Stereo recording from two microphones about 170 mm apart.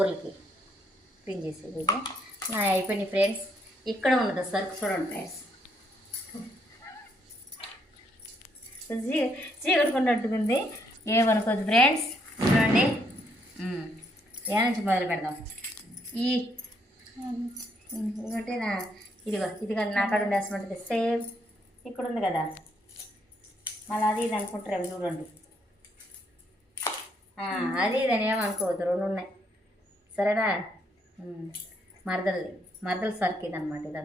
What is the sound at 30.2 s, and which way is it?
Speech, 5° right (ahead or behind).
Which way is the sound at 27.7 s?
5° right (ahead or behind).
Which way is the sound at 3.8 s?
Centre (ahead or behind).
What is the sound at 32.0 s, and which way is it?
A woman's voice, 5° right (ahead or behind).